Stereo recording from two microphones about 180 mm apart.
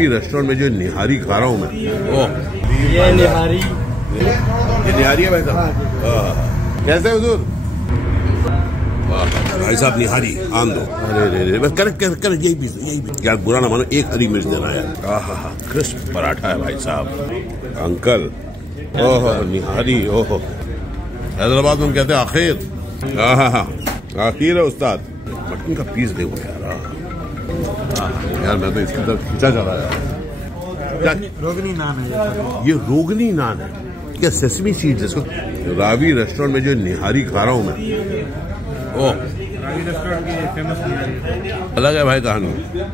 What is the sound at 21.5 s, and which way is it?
A man's voice, 5° right (ahead or behind).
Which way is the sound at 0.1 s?
15° right (ahead or behind).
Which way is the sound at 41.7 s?
5° right (ahead or behind).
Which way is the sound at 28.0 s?
5° left (ahead or behind).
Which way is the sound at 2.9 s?
Centre (ahead or behind).